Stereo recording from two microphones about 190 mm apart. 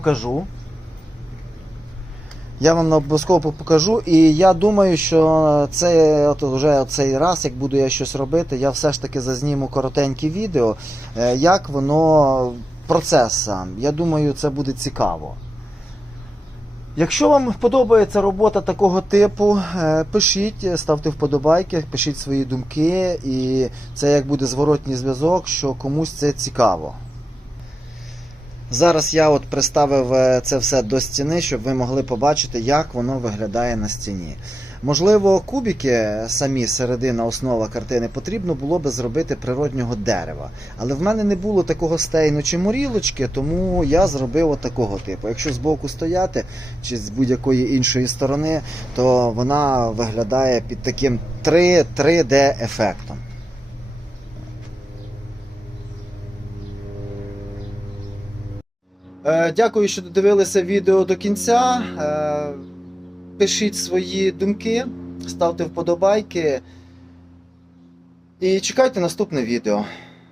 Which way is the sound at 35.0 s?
Centre (ahead or behind).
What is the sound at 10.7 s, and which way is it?
Speech, centre (ahead or behind).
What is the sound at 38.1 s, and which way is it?
Speech, 15° right (ahead or behind).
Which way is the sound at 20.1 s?
10° right (ahead or behind).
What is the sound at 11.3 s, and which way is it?
A man's voice, 20° right (ahead or behind).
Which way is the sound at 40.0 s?
5° right (ahead or behind).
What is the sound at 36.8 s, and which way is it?
Speech, 20° right (ahead or behind).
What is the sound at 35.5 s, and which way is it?
Speech, 15° right (ahead or behind).